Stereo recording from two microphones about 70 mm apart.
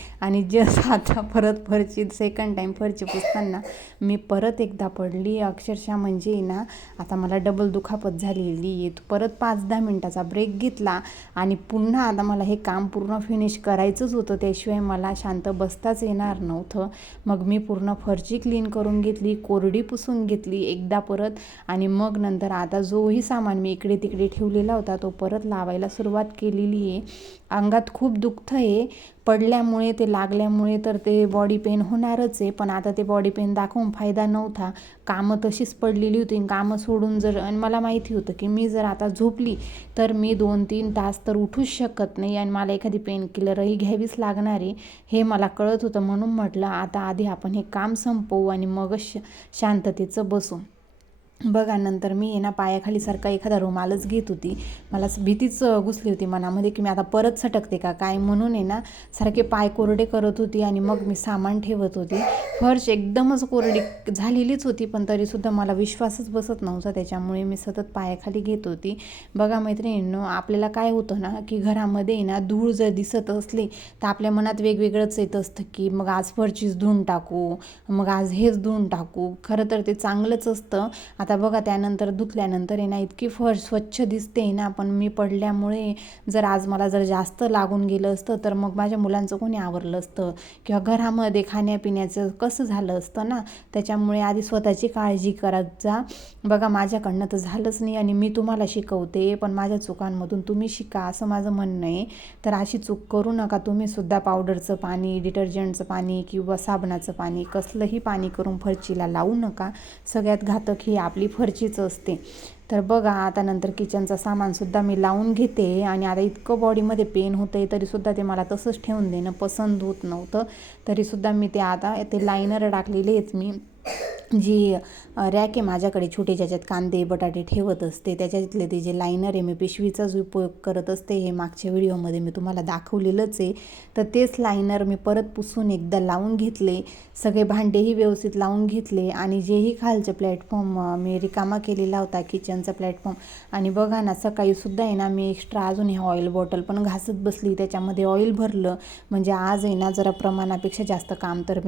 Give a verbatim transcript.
आणि जसं आता परत फरची सेकंड टाईम फरची पुसताना मी परत एकदा पडली, अक्षरशः म्हणजे ना आता मला डबल दुखापत झालेली आहे. परत पाच दहा मिनटाचा ब्रेक घेतला आणि पुन्हा आता मला हे काम पूर्ण फिनिश करायचंच होतं, त्याशिवाय मला शांत बसताच येणार नव्हतं. मग मी पूर्ण फरची क्लीन करून घेतली, कोरडी पुसून घेतली एकदा परत, आणि मग नंतर आता जोही सामान मी इकडे तिकडे ठेवलेला होता तो परत लावायला सुरुवात केलेली आहे. अंगात खूप दुखतं आहे, पडल्यामुळे ते लागल्यामुळे तर ते बॉडी पेन होणारच आहे, पण आता ते बॉडी पेन दाखवून फायदा नव्हता. कामं तशीच पडलेली होती, कामं सोडून जर, आणि मला माहिती होतं की मी जर आता झोपली तर मी दोन तीन तास तर उठूच शकत नाही आणि मला एखादी पेन किलरही घ्यावीच लागणार आहे, हे मला कळत होतं. म्हणून म्हटलं आता आधी आपण हे काम संपवू आणि मगच शांततेचं बसू. बघा नंतर मी ना पायाखाली सारखा एखादा रुमालच घेत होती, मला भीतीच घुसली होती मनामध्ये की मी आता परत सटकते का काय, म्हणून आहे ना सारखे पाय कोरडे करत होती आणि मग मी सामान ठेवत होती. फर्श एकदमच कोरडी झालेलीच होती, पण तरीसुद्धा मला विश्वासच बसत नव्हता, त्याच्यामुळे मी सतत पायाखाली घेत होती. बघा मैत्रिणींनो, आपल्याला काय होतं ना की घरामध्ये ना धूळ जर दिसत असली तर आपल्या मनात वेगवेगळंच येत असतं की मग आज फरचीच धुवून टाकू, मग आज हेच धुवून टाकू. खरं तर ते चांगलंच असतं. आता बघा त्यानंतर धुतल्यानंतर आहे ना इतकी फरश स्वच्छ दिसते ना, पण मी पडल्यामुळे जर आज मला जर जास्त लागून गेलं असतं तर मग माझ्या मुलांचं कोणी आवरलं असतं किंवा घरामध्ये खाण्यापिण्याचं कसं झालं असतं ना, त्याच्यामुळे आधी स्वतःची काळजी करत जा. बघा माझ्याकडनं तर झालंच नाही आणि मी तुम्हाला शिकवते, पण माझ्या चुकांमधून तुम्ही शिका असं माझं म्हणणं आहे. तर अशी चूक करू नका तुम्ही सुद्धा. पावडरचं पाणी, डिटर्जंटचं पाणी किंवा साबणाचं पाणी कसलंही पाणी करून फरचीला लावू नका, सगळ्यात घातक ही आपली फरचीच असते. तर बघा आता नंतर किचनचं सामानसुद्धा मी लावून घेते आणि आता इतकं बॉडीमध्ये पेन होतं आहे तरीसुद्धा ते मला तसंच ठेवून देणं पसंत होत नव्हतं, तरीसुद्धा मी ते आता ते लायनर टाकलेले आहेत. मी जी रॅक आहे माझ्याकडे छोटे ज्याच्यात कांदे बटाटे ठेवत असते, त्याच्यातले ते जे लायनर आहे मी पिशवीचाच उपयोग करत असते, हे मागच्या व्हिडिओमध्ये मी तुम्हाला दाखवलेलंच आहे. तर तेच लायनर मी परत पुसून एकदा लावून घेतले, सगळे भांडेही व्यवस्थित लावून घेतले आणि जेही खालचं प्लॅटफॉर्म मी रिकामा केलेला होता किचनचा प्लॅटफॉर्म. आणि बघा ना सकाळीसुद्धा आहे ना मी एक्स्ट्रा अजून हे ऑइल बॉटल पण घासत बसली, त्याच्यामध्ये ऑइल भरलं, म्हणजे आज आहे ना जरा प्रमाणापेक्षा जास्त काम तर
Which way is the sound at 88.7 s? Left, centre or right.
Centre.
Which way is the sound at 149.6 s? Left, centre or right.
Right.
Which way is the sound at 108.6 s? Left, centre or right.
Right.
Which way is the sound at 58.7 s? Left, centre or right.
Right.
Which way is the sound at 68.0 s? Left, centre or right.
Right.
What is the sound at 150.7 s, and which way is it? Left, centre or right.
A woman's voice, right.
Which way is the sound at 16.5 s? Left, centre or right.
Centre.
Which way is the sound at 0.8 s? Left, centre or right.
Right.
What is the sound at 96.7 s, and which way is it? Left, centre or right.
A woman's voice, right.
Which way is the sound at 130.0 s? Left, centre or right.
Right.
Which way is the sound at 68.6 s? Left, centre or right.
Centre.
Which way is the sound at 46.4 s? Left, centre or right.
Right.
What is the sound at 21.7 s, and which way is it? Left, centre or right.
A woman's voice, right.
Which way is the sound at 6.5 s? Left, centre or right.
Right.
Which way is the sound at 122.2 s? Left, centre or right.
Right.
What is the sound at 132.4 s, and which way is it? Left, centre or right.
A woman's voice, right.